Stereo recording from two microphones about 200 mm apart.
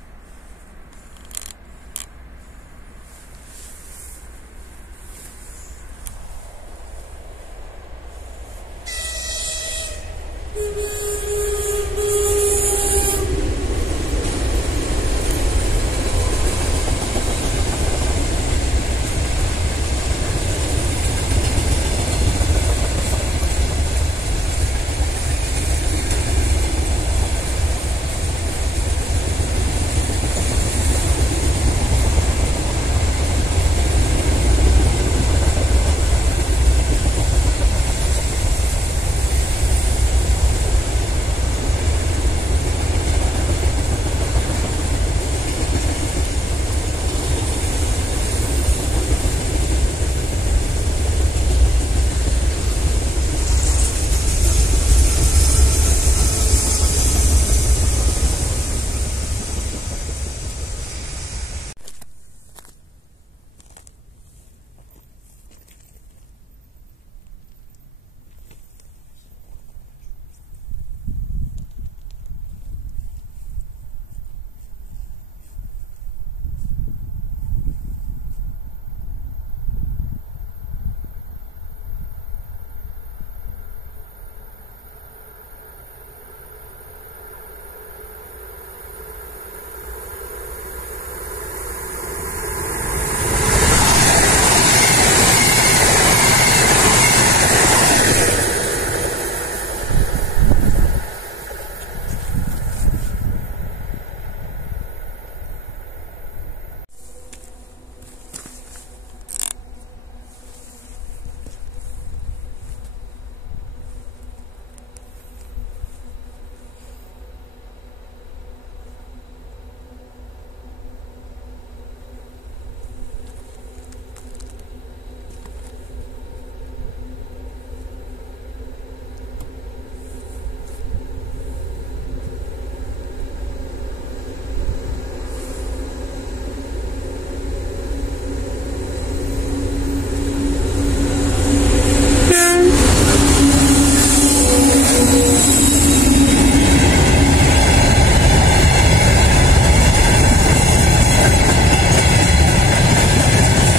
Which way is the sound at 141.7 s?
10° left (ahead or behind).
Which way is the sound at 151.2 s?
50° right (ahead or behind).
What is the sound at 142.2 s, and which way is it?
Train, 10° right (ahead or behind).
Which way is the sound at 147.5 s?
50° right (ahead or behind).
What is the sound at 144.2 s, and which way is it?
Vehicle, 45° right (ahead or behind).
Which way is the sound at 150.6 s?
30° right (ahead or behind).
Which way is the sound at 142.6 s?
Centre (ahead or behind).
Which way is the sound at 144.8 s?
50° right (ahead or behind).